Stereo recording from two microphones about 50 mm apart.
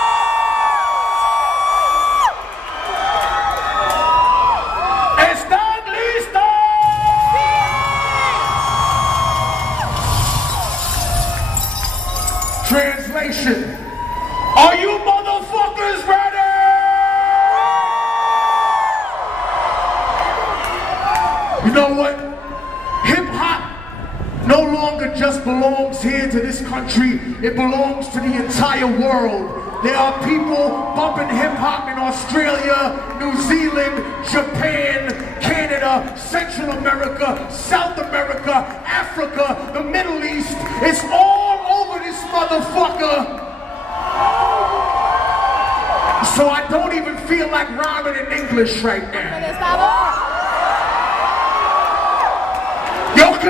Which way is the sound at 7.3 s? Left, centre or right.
Right.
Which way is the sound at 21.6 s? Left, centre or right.
Left.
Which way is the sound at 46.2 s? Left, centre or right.
Centre.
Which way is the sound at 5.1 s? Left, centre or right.
Left.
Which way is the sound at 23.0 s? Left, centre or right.
Left.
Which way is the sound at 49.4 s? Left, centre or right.
Centre.